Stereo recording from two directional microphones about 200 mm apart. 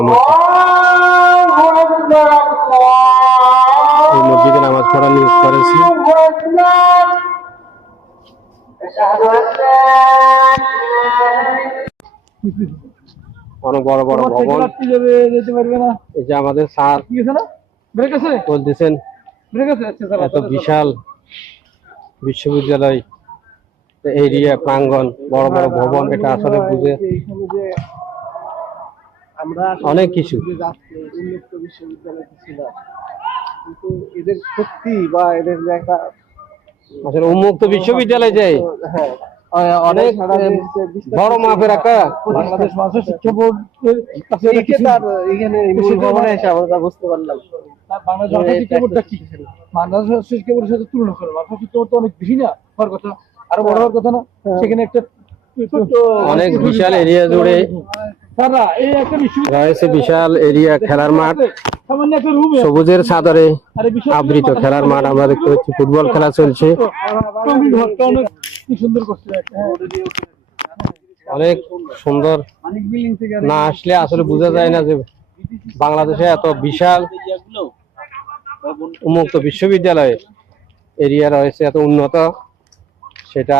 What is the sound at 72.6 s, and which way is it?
Speech, 45° left (ahead or behind).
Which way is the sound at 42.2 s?
5° left (ahead or behind).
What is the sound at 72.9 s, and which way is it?
Speech, 55° left (ahead or behind).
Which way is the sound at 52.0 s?
Centre (ahead or behind).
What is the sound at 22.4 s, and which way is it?
Speech, 20° left (ahead or behind).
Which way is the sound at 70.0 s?
40° left (ahead or behind).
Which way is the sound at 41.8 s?
15° left (ahead or behind).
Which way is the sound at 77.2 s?
30° left (ahead or behind).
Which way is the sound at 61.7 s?
25° left (ahead or behind).